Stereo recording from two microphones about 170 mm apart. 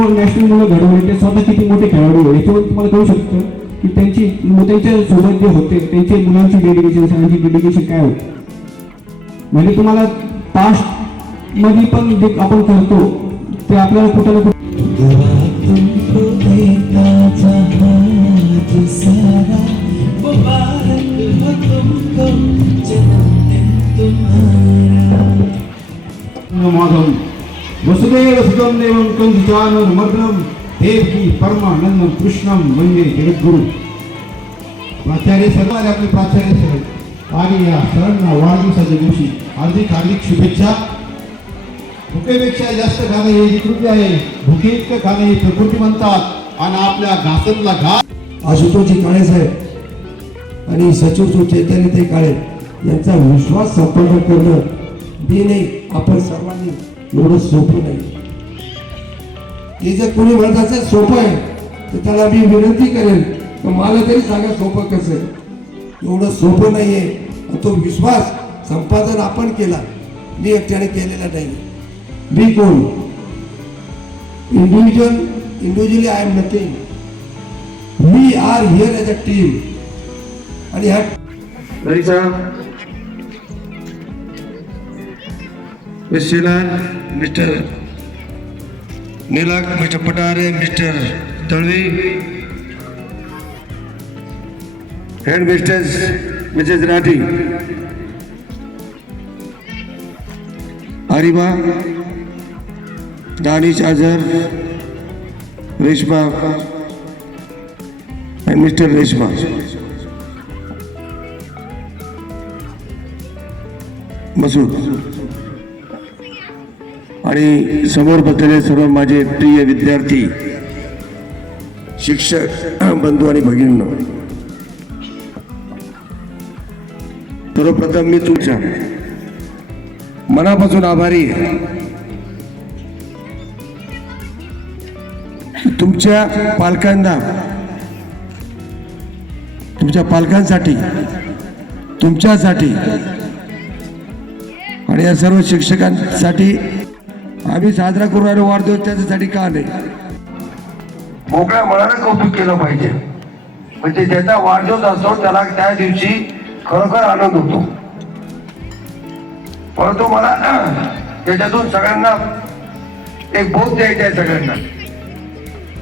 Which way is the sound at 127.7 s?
25° left (ahead or behind).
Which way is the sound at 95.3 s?
50° right (ahead or behind).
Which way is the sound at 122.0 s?
25° right (ahead or behind).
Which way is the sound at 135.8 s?
90° right.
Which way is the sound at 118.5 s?
90° right.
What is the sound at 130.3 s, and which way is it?
Speech, 70° right (ahead or behind).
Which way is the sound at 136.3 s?
90° right.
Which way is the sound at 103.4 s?
90° right.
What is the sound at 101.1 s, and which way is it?
A man's voice, 90° right.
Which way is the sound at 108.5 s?
90° right.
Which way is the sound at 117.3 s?
90° right.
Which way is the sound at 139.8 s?
90° right.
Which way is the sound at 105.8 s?
90° right.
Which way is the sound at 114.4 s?
90° right.